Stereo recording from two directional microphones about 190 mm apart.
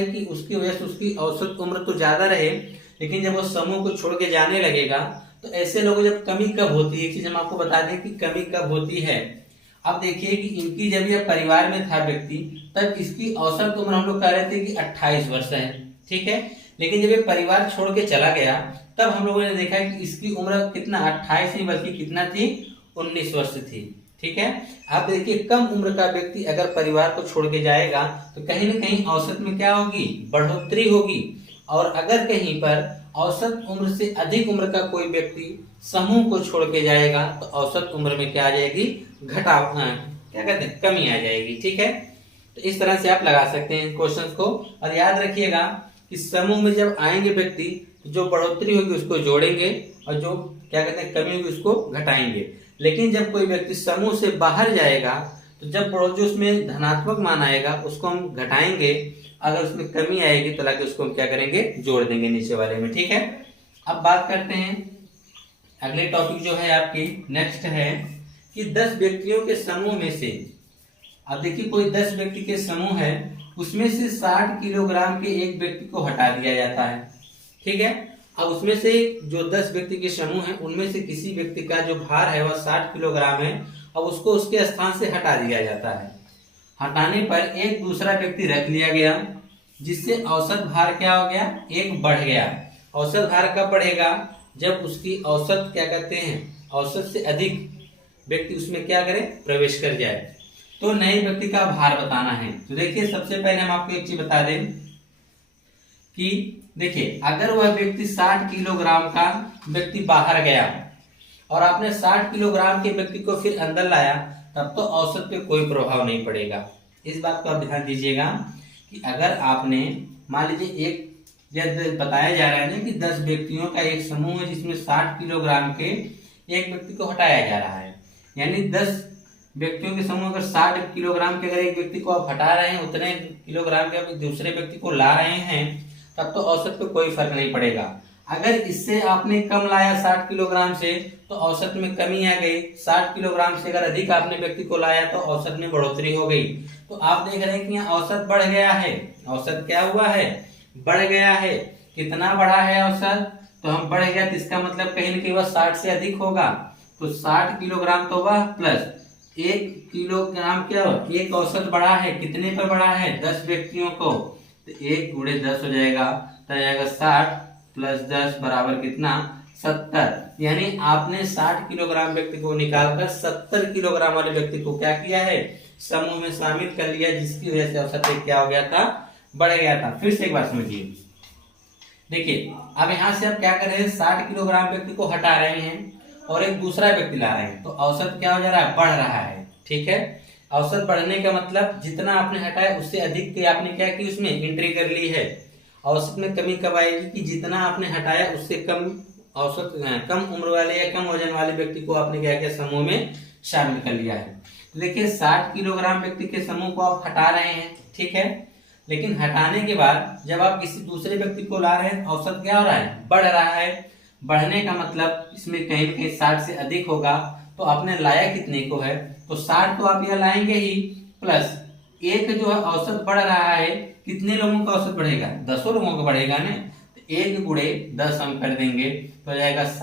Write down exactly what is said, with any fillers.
कि उसकी वजह से उसकी औसत उम्र तो ज्यादा रहे, लेकिन जब वो समूह को छोड़ के जाने लगेगा तो ऐसे लोगों जब कमी कब होती है, एक चीज हम आपको बता दें कि कमी कब होती है। अब देखिए कि इनकी जब यह परिवार में था व्यक्ति, तब इसकी औसत उम्र हम लोग कह रहे थे कि अट्ठाईस वर्ष है, ठीक है। लेकिन जब ये परिवार छोड़ के चला गया तब हम लोगों ने देखा कि इसकी उम्र कितना अट्ठाईस नहीं बल्कि कितना थी, उन्नीस वर्ष थी, ठीक है। आप देखिए कम उम्र का व्यक्ति अगर परिवार को छोड़ के जाएगा तो कहीं ना कहीं औसत में क्या होगी, बढ़ोतरी होगी। और अगर कहीं पर औसत उम्र से अधिक उम्र का कोई व्यक्ति समूह को छोड़ के जाएगा तो औसत उम्र में क्या आ जाएगी, घटाव, क्या कहते हैं, कमी आ जाएगी, ठीक है। तो इस तरह से आप लगा सकते हैं क्वेश्चन को। और याद रखिएगा कि समूह में जब आएंगे व्यक्ति तो जो बढ़ोतरी होगी उसको जोड़ेंगे और जो क्या कहते हैं कमी होगी उसको घटाएंगे। लेकिन जब कोई व्यक्ति समूह से बाहर जाएगा तो जब जो उसमें धनात्मक मान आएगा उसको हम घटाएंगे, अगर उसमें कमी आएगी तो लाके उसको हम क्या करेंगे, जोड़ देंगे नीचे वाले में, ठीक है। अब बात करते हैं अगले टॉपिक जो है आपकी नेक्स्ट है कि दस व्यक्तियों के समूह में से, अब देखिए कोई दस व्यक्ति के समूह है, उसमें से साठ किलोग्राम के एक व्यक्ति को हटा दिया जाता है, ठीक है। अब उसमें से जो दस व्यक्ति के समूह है उनमें से किसी व्यक्ति का जो भार है वह साठ किलोग्राम है, अब उसको उसके स्थान से हटा दिया जाता है। हटाने पर एक दूसरा व्यक्ति रख लिया गया जिससे औसत भार क्या हो गया, एक बढ़ गया। औसत भार कब बढ़ेगा, जब उसकी औसत क्या कहते हैं, औसत से अधिक व्यक्ति उसमें क्या करे, प्रवेश कर जाए। तो नए व्यक्ति का भार बताना है। तो देखिए सबसे पहले हम आपको एक चीज बता दें कि देखिए अगर वह व्यक्ति साठ किलोग्राम का व्यक्ति बाहर गया और आपने साठ किलोग्राम के व्यक्ति को फिर अंदर लाया तब तो औसत पे कोई प्रभाव नहीं पड़ेगा। इस बात को आप ध्यान दीजिएगा कि अगर आपने मान लीजिए एक बताया जा रहा है ना कि दस व्यक्तियों का एक समूह है जिसमें साठ किलोग्राम के एक व्यक्ति को हटाया जा रहा है, यानी दस व्यक्तियों के समूह अगर साठ किलोग्राम के अगर एक व्यक्ति को आप हटा रहे हैं, उतने किलोग्राम के आप दूसरे व्यक्ति को ला रहे हैं, तब तो औसत पे कोई फर्क नहीं पड़ेगा। अगर इससे आपने कम लाया साठ किलोग्राम से तो औसत में कमी आ गई, साठ किलोग्राम से अगर अधिक आपने व्यक्ति को लाया तो औसत में बढ़ोतरी हो गई। तो आप देख रहे हैं कि यहाँ औसत बढ़ गया है, औसत क्या हुआ है, बढ़ गया है। कितना बढ़ा है औसत, तो हम बढ़ गया तो इसका मतलब कहीं न कहीं वह साठ से अधिक होगा। तो साठ किलोग्राम तो वह प्लस एक किलोग्राम क्या हो, एक औसत बढ़ा है, कितने पर बढ़ा है, दस व्यक्तियों को, तो एक गुणे दस हो जाएगा, तो जाएगा साठ प्लस दस बराबर कितना, सत्तर। यानी आपने साठ किलोग्राम व्यक्ति को निकालकर सत्तर किलोग्राम वाले व्यक्ति को क्या किया है, समूह में शामिल कर लिया, जिसकी वजह से औसत क्या हो गया था, बढ़ गया था। फिर से एक बात समझिए, देखिए अब यहाँ से आप क्या कर रहे हैं, साठ किलोग्राम व्यक्ति को हटा रहे हैं और एक दूसरा व्यक्ति ला रहे हैं, तो औसत क्या हो जा रहा है, बढ़ रहा है, ठीक है। औसत बढ़ने का मतलब जितना आपने हटाया उससे अधिक के आपने क्या की, उसमें एंट्री कर ली है। औसत में कमी कब आएगी कि जितना आपने हटाया उससे कम औसत कम उम्र वाले या कम वजन वाले व्यक्ति को आपने क्या किया, समूह में शामिल कर लिया है। देखिए साठ किलोग्राम व्यक्ति के समूह को आप हटा रहे हैं, ठीक है, लेकिन हटाने के बाद जब आप किसी दूसरे व्यक्ति को ला रहे हैं औसत क्या हो रहा है, बढ़ रहा है। बढ़ने का मतलब इसमें कहीं न कहीं साठ से अधिक होगा। तो आपने लाया कितने को है, तो साठ तो आप यह लाएंगे ही, प्लस एक जो है औसत बढ़ रहा है, कितने लोगों का औसत बढ़ेगा, दसों लोगों का बढ़ेगा ना, तो एक गुणे दस हम कर देंगे तो जाएगा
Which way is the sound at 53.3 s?
20° right (ahead or behind).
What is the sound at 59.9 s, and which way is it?
Speech, 15° right (ahead or behind).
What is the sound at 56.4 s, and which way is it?
Speech, 15° right (ahead or behind).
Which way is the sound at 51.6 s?
20° right (ahead or behind).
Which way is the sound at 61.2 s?
25° right (ahead or behind).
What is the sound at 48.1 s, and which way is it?
Speech, 15° right (ahead or behind).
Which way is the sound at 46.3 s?
30° right (ahead or behind).